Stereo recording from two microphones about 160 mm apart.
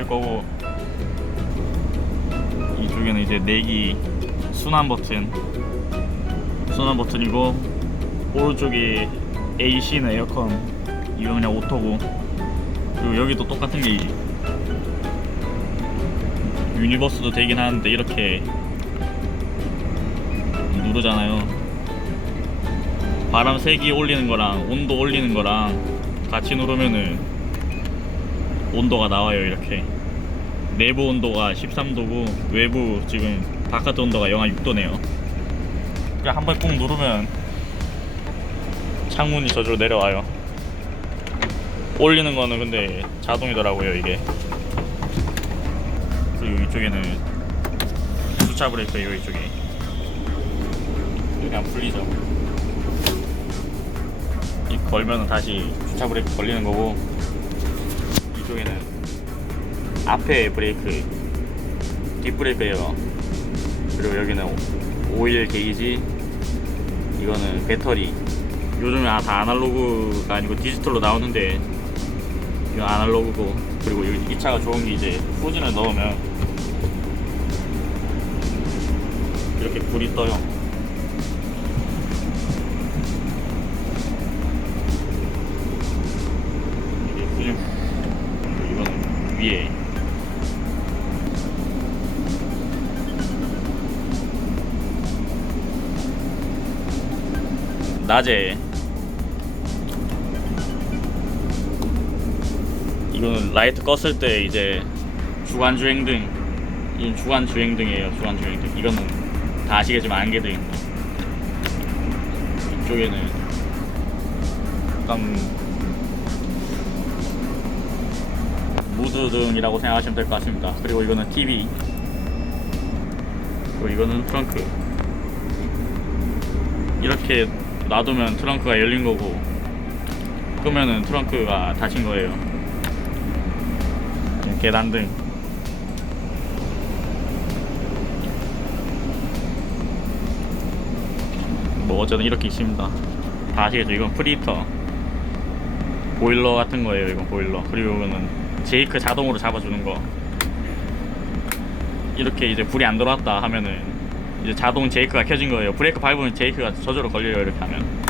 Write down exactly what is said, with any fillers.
거고, 이쪽에는 이제 내기 순환 버튼 순환 버튼이고, 오른쪽이 에이씨는 에어컨, 이거 그냥 오토고, 그리고 여기도 똑같은 게 유니버스도 되긴 하는데 이렇게 누르잖아요. 바람 세기 올리는 거랑 온도 올리는 거랑 같이 누르면은 온도가 나와요. 이렇게 내부 온도가 십삼 도고 외부 지금 바깥 온도가 영하 육 도네요 그냥 한 번 꾹 누르면 창문이 저절로 내려와요. 올리는 거는 근데 자동이더라고요 이게. 그리고 이쪽에는 주차 브레이크예요. 이쪽에 그냥 풀리죠. 이 걸면은 다시 주차 브레이크 걸리는 거고, 이쪽에는 앞에 브레이크 뒷 브레이크예요. 그리고 여기는 오일 게이지, 이거는 배터리. 요즘에 다 아날로그가 아니고 디지털로 나오는데 이건 아날로그고, 그리고 이 차가 좋은 게 이제 후진을 넣으면 이렇게 불이 떠요. 이게 후진, 그리고 이거는 위에 낮에, 이거는 라이트 껐을 때 이제 주간 주행등, 이건 주간 주행등이에요. 주간 주행등. 이거는 다 아시겠지만 안개등. 이쪽에는 약간 무드등이라고 생각하시면 될 것 같습니다. 그리고 이거는 티비, 그리고 이거는 트렁크. 이렇게 놔두면 트렁크가 열린 거고, 끄면은 트렁크가 닫힌 거예요. 계단등. 뭐 어쨌든 이렇게 있습니다. 다 아시겠죠? 이건 프리히터, 보일러 같은 거예요. 이건 보일러. 그리고 이거는 제이크 자동으로 잡아주는 거. 이렇게 이제 불이 안 들어왔다 하면은 이제 자동 제이크가 켜진 거예요. 브레이크 밟으면 제이크가 저절로 걸려요. 이렇게 하면.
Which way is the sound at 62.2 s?
5° left (ahead or behind).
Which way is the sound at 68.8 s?
10° right (ahead or behind).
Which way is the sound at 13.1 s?
10° left (ahead or behind).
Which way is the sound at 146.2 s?
5° right (ahead or behind).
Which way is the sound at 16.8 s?
5° right (ahead or behind).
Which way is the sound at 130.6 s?
Centre (ahead or behind).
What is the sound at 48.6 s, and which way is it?
Speech, centre (ahead or behind).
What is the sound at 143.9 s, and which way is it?
Speech, 10° right (ahead or behind).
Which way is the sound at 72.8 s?
5° right (ahead or behind).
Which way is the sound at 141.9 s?
5° left (ahead or behind).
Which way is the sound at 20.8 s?
5° right (ahead or behind).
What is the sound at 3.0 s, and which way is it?
Speech, 10° left (ahead or behind).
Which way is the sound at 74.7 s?
Centre (ahead or behind).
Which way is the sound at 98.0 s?
Centre (ahead or behind).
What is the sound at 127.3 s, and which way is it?
Speech, 5° left (ahead or behind).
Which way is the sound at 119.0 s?
25° left (ahead or behind).